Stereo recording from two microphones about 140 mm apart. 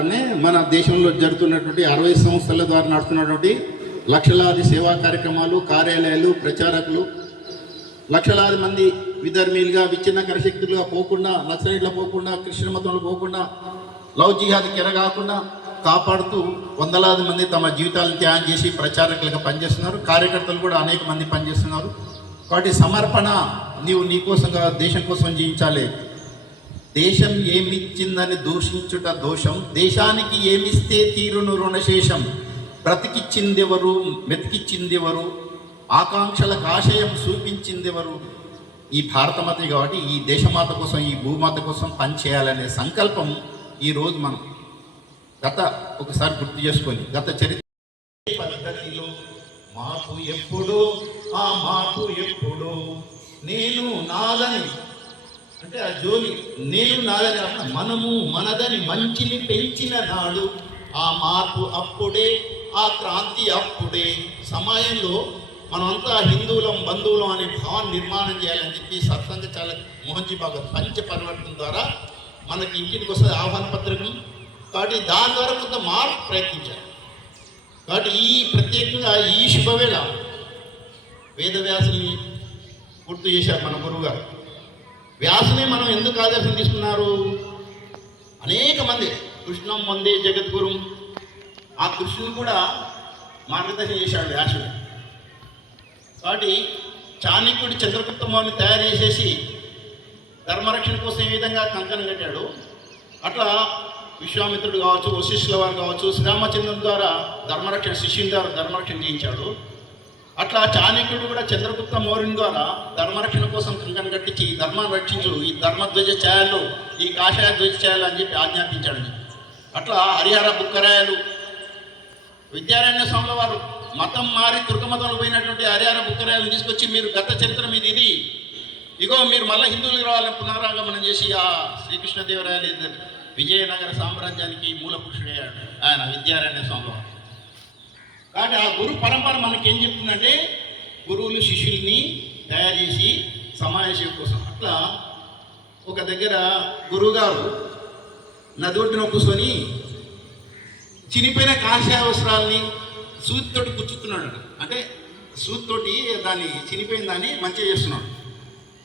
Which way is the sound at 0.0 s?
70° right (ahead or behind).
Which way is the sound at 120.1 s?
40° right (ahead or behind).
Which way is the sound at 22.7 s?
25° right (ahead or behind).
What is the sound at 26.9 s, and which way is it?
A man's voice, 25° right (ahead or behind).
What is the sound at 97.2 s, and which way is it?
A man's voice, 5° right (ahead or behind).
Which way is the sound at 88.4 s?
5° right (ahead or behind).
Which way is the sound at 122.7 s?
40° right (ahead or behind).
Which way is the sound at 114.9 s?
40° right (ahead or behind).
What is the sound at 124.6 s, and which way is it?
A man's voice, 10° right (ahead or behind).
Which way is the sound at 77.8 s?
Centre (ahead or behind).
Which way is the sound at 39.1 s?
20° right (ahead or behind).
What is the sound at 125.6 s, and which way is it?
A man's voice, 45° right (ahead or behind).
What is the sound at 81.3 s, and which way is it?
A man's voice, 5° right (ahead or behind).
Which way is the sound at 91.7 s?
10° right (ahead or behind).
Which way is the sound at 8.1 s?
80° right.